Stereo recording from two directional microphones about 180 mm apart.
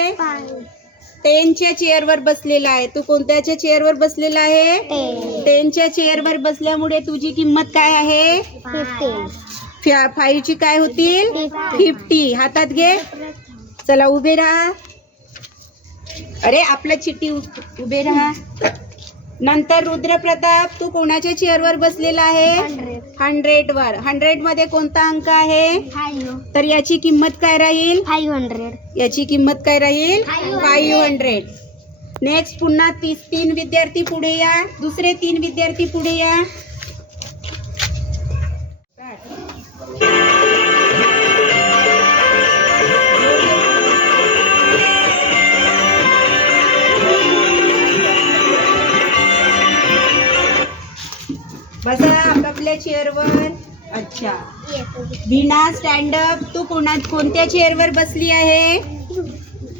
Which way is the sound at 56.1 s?
25° left (ahead or behind).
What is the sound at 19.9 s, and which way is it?
Speech, 35° left (ahead or behind).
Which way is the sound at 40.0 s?
45° left (ahead or behind).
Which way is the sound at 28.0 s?
Centre (ahead or behind).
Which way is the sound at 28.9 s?
50° left (ahead or behind).